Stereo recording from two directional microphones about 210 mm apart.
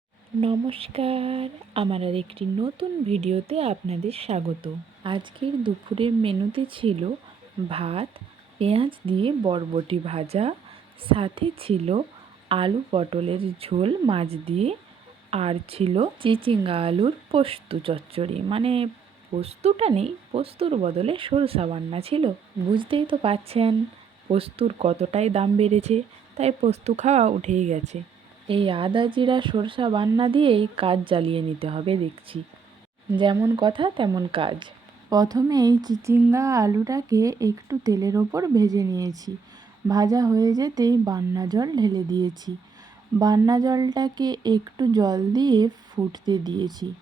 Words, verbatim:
নমস্কার, আমার আর একটি নতুন ভিডিওতে আপনাদের স্বাগত। আজকের দুপুরের মেনুতে ছিল ভাত, পেঁয়াজ দিয়ে বরবটি ভাজা, সাথে ছিল আলু পটলের ঝোল মাছ দিয়ে, আর ছিল চিচিঙ্গা আলুর পোস্ত চচ্চড়ি। মানে পোস্তটা নেই, পোস্তর বদলে সরষা বান্না ছিল। বুঝতেই তো পাচ্ছেন পোস্তর কতটাই দাম বেড়েছে, তাই পোস্ত খাওয়া উঠেই গেছে। এই আদা জিরা সরষা বান্না দিয়েই কাজ চালিয়ে নিতে হবে দেখছি। যেমন কথা তেমন কাজ। প্রথমে এই চিচিঙ্গা আলুটাকে একটু তেলের ওপর ভেজে নিয়েছি। ভাজা হয়ে যেতেই বান্না জল ঢেলে দিয়েছি। বান্না জলটাকে একটু জল দিয়ে ফুটতে দিয়েছি।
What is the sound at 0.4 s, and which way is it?
Speech, 25° right (ahead or behind).